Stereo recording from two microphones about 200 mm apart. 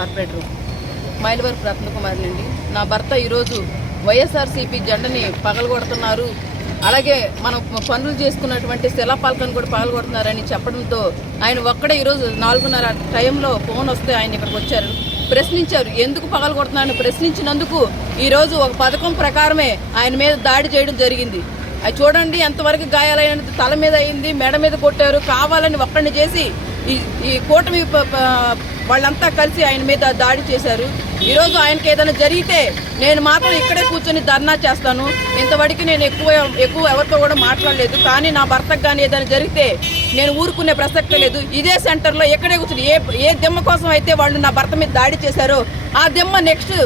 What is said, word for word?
Corporator Mylavarapu Ratnakumari అండి. నా భర్త ఈరోజు వైఎస్ఆర్సీపీ జెండాని పగలగొడుతున్నారు, అలాగే మనం పనులు చేసుకున్నటువంటి శిలాపాలకను కూడా పగలగొడుతున్నారని చెప్పడంతో ఆయన ఒక్కడే ఈరోజు నాలుగున్నర టైంలో ఫోన్ వస్తే ఆయన ఇక్కడికి వచ్చారు, ప్రశ్నించారు. ఎందుకు పగలగొడుతున్నారని ప్రశ్నించినందుకు ఈరోజు ఒక పథకం ప్రకారమే ఆయన మీద దాడి చేయడం జరిగింది. అది చూడండి ఎంతవరకు గాయాలైనది, తల మీద అయింది, మెడ మీద కొట్టారు, కావాలని ఒక్కడిని చేసి ఈ ఈ కూటమి వాళ్ళంతా కలిసి ఆయన మీద దాడి చేశారు. ఈరోజు ఆయనకి ఏదైనా జరిగితే నేను మాత్రం ఇక్కడే కూర్చొని ధర్నా చేస్తాను. ఇంతవరకు నేను ఎక్కువ ఎక్కువ ఎవరితో కూడా మాట్లాడలేదు, కానీ నా భర్తకు కానీ ఏదైనా జరిగితే నేను ఊరుకునే ప్రసక్తే లేదు. ఇదే సెంటర్లో ఎక్కడే కూర్చొని ఏ ఏ దిమ్మ కోసం అయితే వాళ్ళు నా భర్త మీద దాడి చేశారో ఆ దిమ్మ నెక్స్ట్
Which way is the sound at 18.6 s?
10° left (ahead or behind).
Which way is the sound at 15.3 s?
10° left (ahead or behind).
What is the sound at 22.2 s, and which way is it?
Speech, 35° left (ahead or behind).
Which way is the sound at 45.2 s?
30° left (ahead or behind).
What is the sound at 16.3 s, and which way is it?
Speech, 35° left (ahead or behind).